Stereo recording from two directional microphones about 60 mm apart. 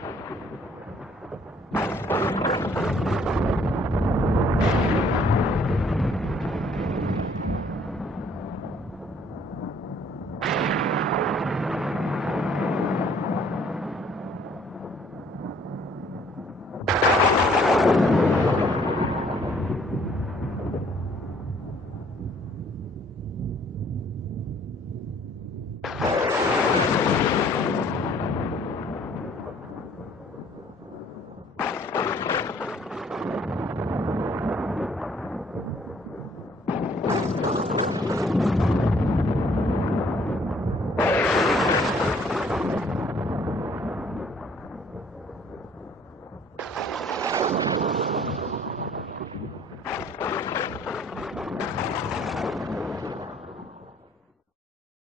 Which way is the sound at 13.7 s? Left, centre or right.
Centre.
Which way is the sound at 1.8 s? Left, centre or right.
Left.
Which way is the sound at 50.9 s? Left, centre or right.
Centre.